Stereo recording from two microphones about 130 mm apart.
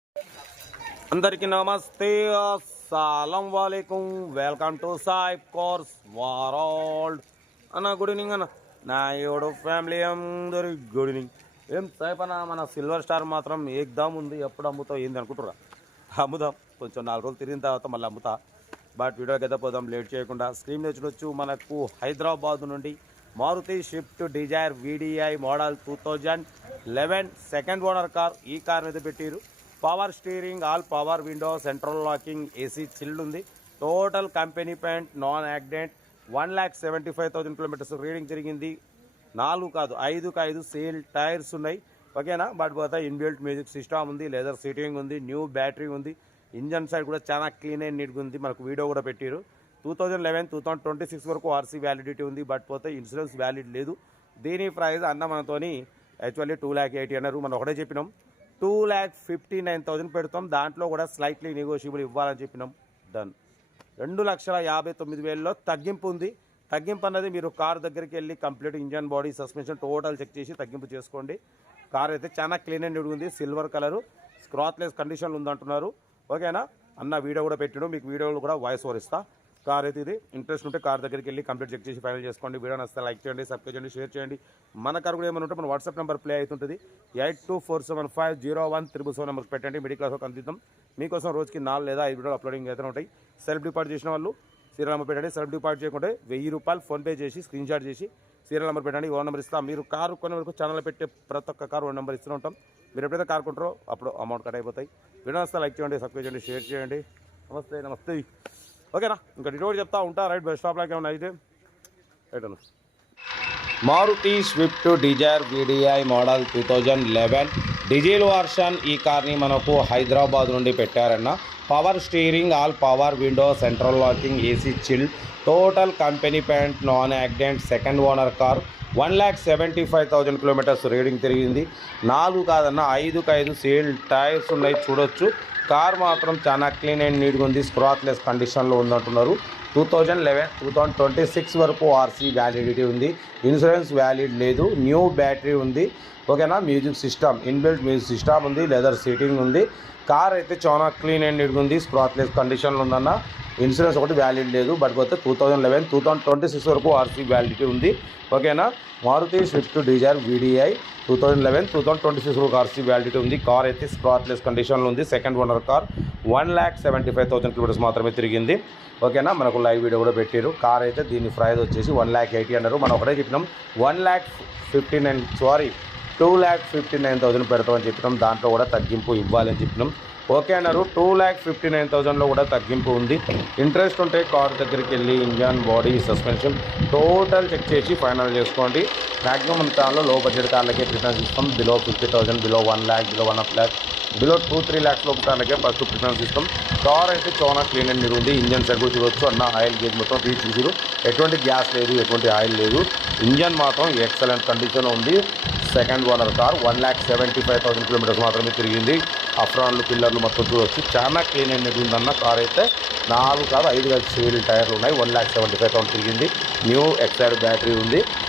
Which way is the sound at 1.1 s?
15° right (ahead or behind).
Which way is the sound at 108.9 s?
20° right (ahead or behind).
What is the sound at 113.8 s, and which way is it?
Speech, centre (ahead or behind).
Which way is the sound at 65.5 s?
15° right (ahead or behind).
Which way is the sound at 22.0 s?
15° right (ahead or behind).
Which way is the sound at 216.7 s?
Centre (ahead or behind).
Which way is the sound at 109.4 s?
15° right (ahead or behind).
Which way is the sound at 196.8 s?
Centre (ahead or behind).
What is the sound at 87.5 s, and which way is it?
A man's voice, 15° right (ahead or behind).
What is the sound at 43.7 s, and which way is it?
Speech, 15° right (ahead or behind).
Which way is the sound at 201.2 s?
Centre (ahead or behind).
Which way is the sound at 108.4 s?
5° left (ahead or behind).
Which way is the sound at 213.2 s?
Centre (ahead or behind).